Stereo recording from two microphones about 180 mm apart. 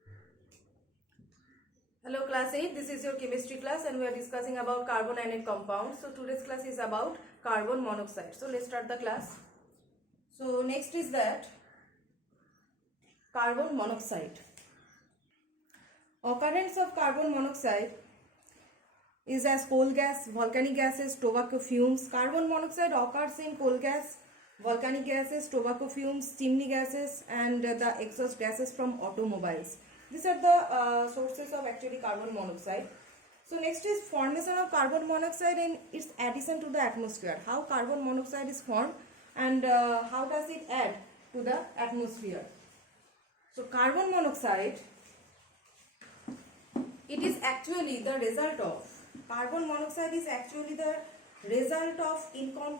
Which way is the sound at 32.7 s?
40° right (ahead or behind).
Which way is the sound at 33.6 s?
40° right (ahead or behind).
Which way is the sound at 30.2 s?
40° right (ahead or behind).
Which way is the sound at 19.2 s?
45° right (ahead or behind).